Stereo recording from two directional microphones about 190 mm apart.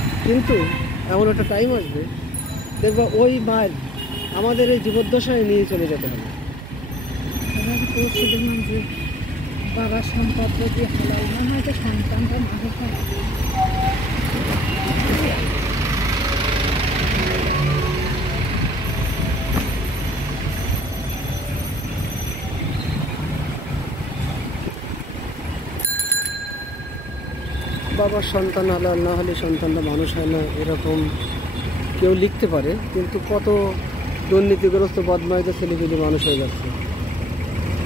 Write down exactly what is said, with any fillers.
কিন্তু এমন একটা টাইম আসবে দেখবা ওই মাইল আমাদের এই জীবদ্দশায় নিয়ে চলে যেতে হবে। দেখলাম যে বাবার সম্পদ যদি হালাল না হয় তো সন্তানটা মাঝে খায়। বাবার সন্তান হালাল না হলে সন্তানটা মানুষ হয় না, এরকম কেউ লিখতে পারে, কিন্তু কত দুর্নীতিগ্রস্ত বদমাইশ ছেলেপিলে মানুষ হয়ে যাচ্ছে।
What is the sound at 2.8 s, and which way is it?
Speech, 40° left (ahead or behind).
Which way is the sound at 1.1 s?
40° left (ahead or behind).